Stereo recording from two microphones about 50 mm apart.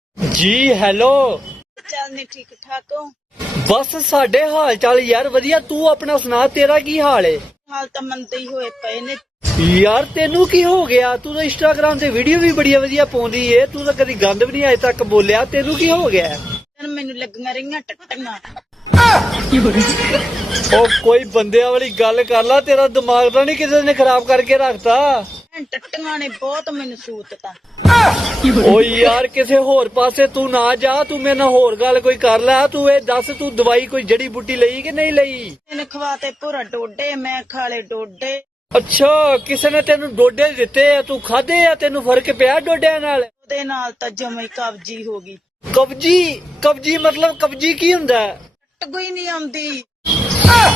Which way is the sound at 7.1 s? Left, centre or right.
Centre.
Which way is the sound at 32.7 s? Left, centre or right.
Right.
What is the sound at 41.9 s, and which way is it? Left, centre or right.
Speech, right.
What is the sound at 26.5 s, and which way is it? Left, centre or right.
Speech, centre.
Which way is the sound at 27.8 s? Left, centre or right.
Centre.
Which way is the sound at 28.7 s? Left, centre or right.
Centre.